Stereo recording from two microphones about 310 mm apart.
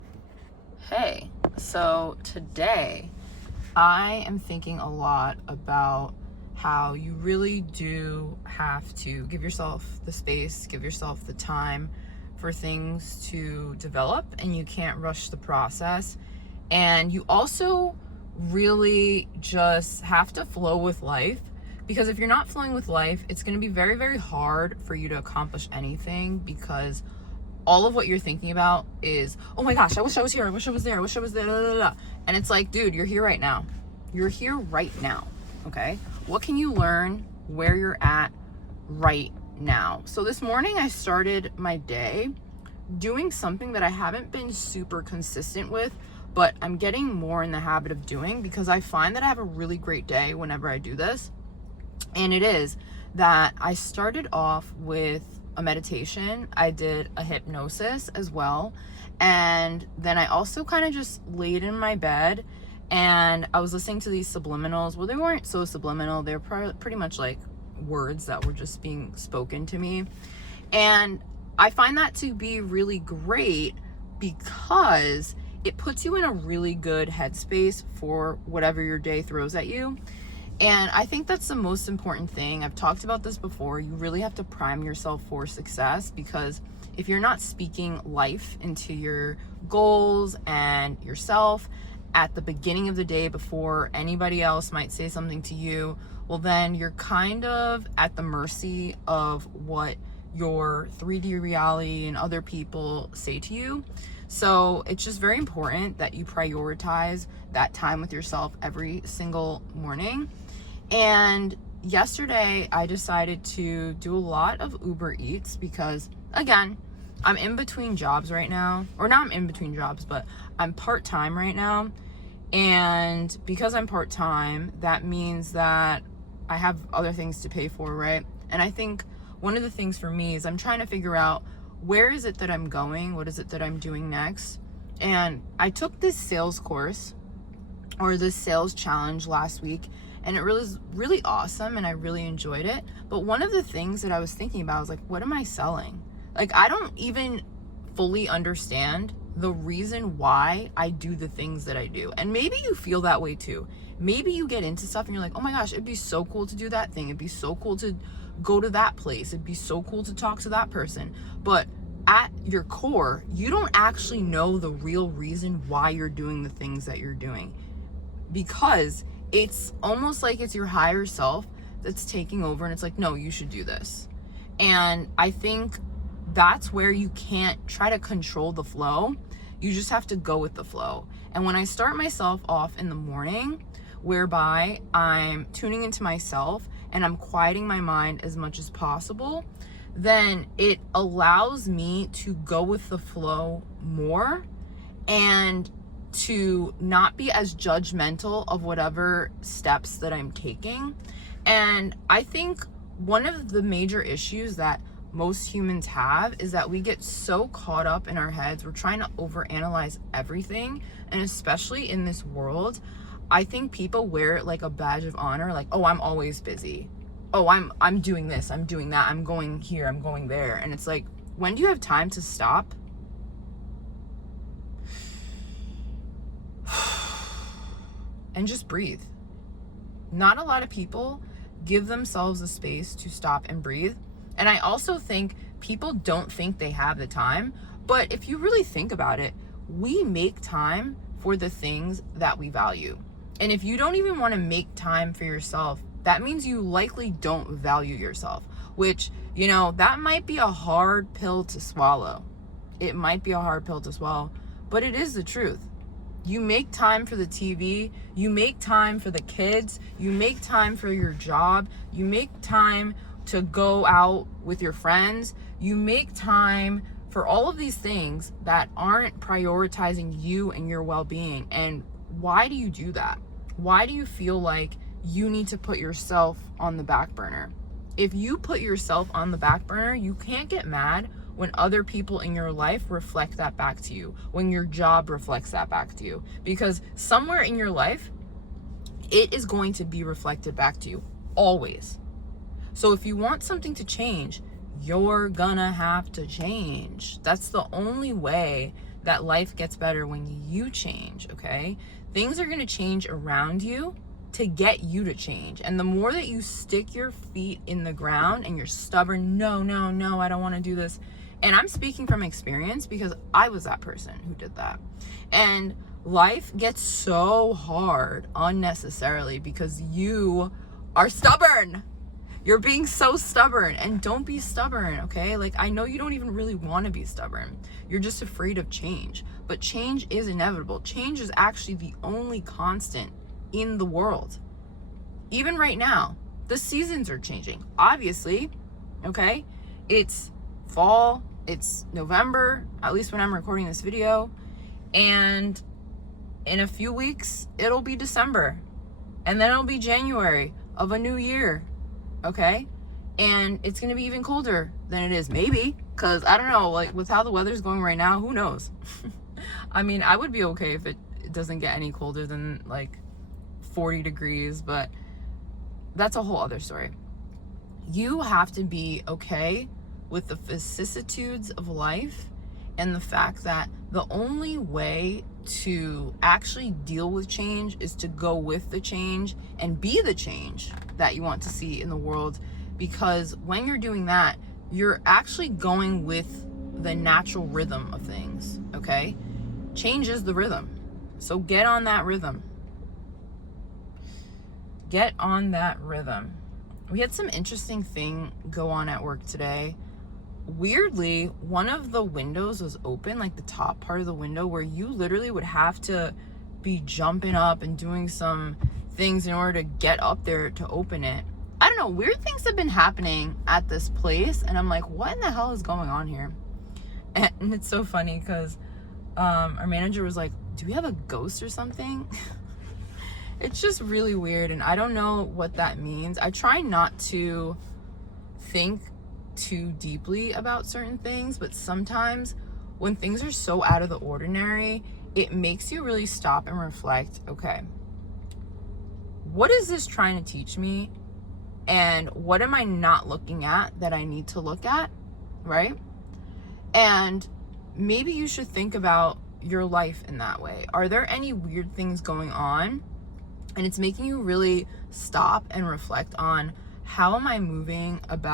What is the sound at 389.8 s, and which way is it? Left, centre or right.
Speech, centre.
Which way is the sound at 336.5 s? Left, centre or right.
Centre.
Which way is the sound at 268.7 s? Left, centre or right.
Centre.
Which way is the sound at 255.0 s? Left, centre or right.
Centre.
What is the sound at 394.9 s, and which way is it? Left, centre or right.
Speech, centre.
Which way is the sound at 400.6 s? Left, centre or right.
Centre.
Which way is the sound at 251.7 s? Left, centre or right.
Centre.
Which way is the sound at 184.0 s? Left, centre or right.
Centre.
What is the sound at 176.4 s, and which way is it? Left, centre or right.
Speech, centre.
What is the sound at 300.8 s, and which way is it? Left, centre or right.
Speech, centre.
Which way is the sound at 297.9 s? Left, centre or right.
Centre.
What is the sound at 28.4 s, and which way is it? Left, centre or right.
Speech, centre.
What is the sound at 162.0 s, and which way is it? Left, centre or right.
Speech, centre.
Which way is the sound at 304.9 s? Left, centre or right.
Centre.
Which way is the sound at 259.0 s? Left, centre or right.
Centre.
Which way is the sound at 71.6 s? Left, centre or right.
Centre.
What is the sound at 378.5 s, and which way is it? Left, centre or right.
A woman's voice, centre.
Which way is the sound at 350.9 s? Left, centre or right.
Centre.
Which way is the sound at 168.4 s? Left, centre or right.
Centre.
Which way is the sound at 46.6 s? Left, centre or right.
Centre.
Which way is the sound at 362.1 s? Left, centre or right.
Centre.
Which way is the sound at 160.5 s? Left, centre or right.
Centre.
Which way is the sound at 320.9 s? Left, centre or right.
Centre.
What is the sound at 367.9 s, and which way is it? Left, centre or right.
A woman's voice, centre.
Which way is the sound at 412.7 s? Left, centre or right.
Centre.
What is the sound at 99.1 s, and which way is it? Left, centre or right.
Speech, centre.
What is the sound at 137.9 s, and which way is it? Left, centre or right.
Speech, centre.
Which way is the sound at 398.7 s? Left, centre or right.
Centre.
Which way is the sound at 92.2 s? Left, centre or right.
Centre.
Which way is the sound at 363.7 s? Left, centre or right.
Centre.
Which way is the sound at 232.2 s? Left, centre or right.
Centre.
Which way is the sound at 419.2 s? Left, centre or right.
Centre.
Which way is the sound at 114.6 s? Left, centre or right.
Centre.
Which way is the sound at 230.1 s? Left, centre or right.
Centre.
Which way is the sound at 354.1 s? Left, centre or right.
Centre.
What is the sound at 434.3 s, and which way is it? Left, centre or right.
Speech, centre.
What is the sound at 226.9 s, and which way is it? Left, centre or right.
Sigh, centre.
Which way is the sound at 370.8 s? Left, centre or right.
Centre.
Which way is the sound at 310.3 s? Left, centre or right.
Centre.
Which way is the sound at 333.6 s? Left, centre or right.
Centre.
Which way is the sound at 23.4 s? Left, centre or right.
Centre.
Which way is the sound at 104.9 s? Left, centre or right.
Centre.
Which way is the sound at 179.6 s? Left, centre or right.
Centre.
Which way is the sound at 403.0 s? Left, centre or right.
Centre.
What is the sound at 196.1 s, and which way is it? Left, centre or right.
Speech, centre.